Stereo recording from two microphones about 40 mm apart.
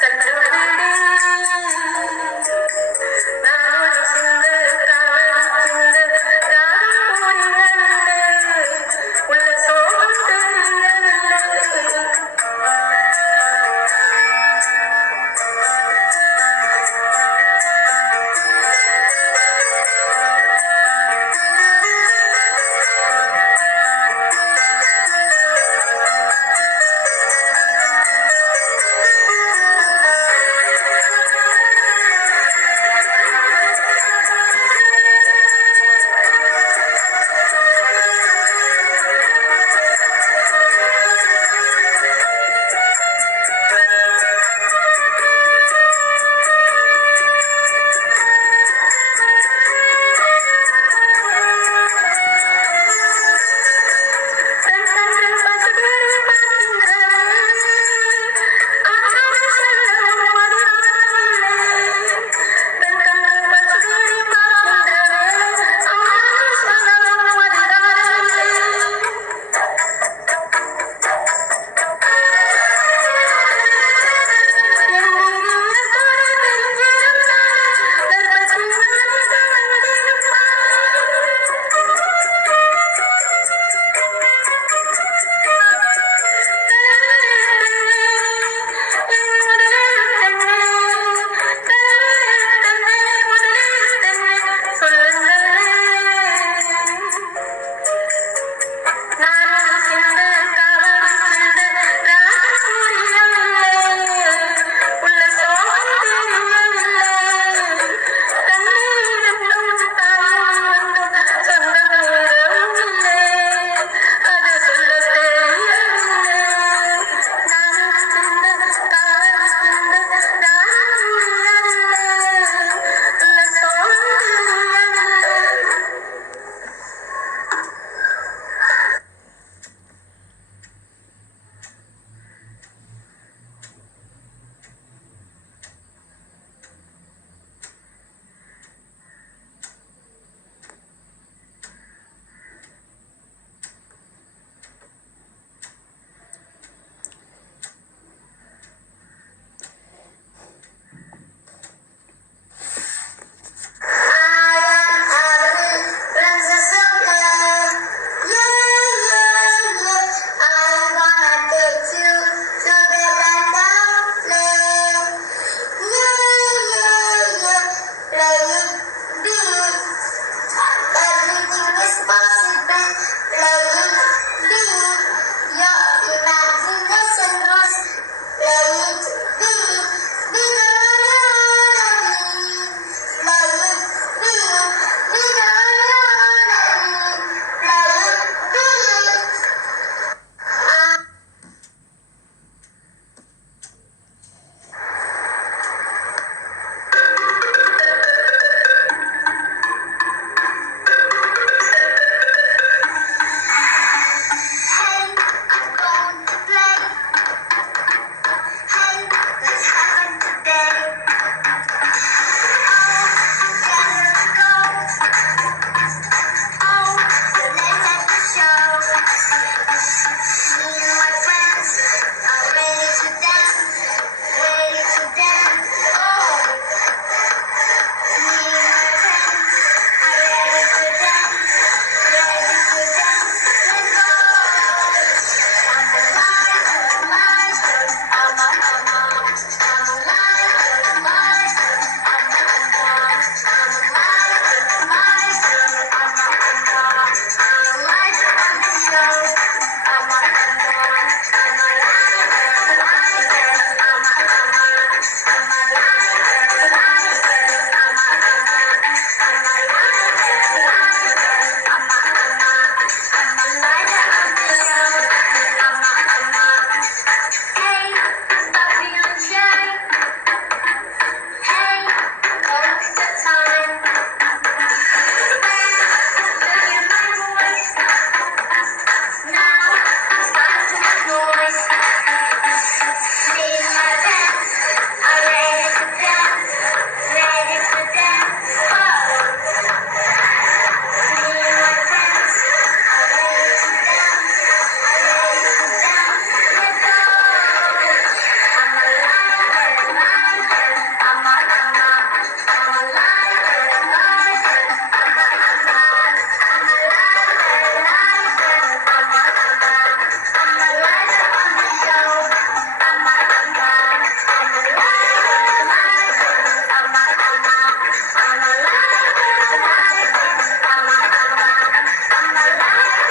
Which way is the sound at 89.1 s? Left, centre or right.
Left.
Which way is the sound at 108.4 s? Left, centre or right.
Left.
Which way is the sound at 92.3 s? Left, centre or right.
Left.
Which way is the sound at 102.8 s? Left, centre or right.
Left.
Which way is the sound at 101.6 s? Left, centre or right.
Left.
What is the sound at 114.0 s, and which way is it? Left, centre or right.
Synthetic singing, left.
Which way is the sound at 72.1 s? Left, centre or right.
Left.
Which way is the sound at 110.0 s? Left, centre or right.
Left.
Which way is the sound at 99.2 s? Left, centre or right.
Left.